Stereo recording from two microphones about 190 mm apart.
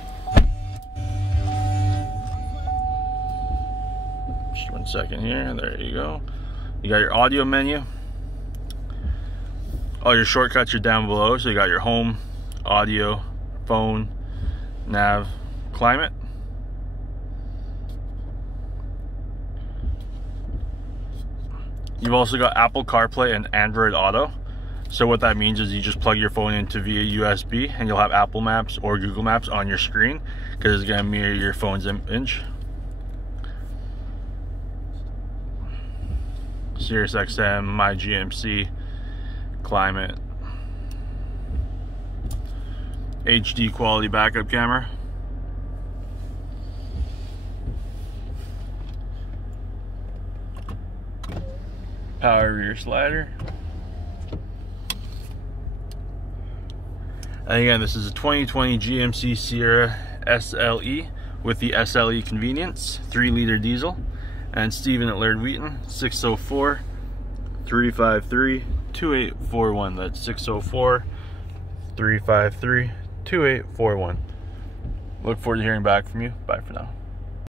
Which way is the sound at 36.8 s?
25° left (ahead or behind).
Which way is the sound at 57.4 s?
15° left (ahead or behind).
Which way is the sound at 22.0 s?
25° left (ahead or behind).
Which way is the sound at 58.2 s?
15° left (ahead or behind).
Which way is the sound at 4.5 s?
30° left (ahead or behind).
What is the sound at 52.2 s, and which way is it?
Speech, 45° right (ahead or behind).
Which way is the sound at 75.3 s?
5° left (ahead or behind).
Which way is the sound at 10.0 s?
15° left (ahead or behind).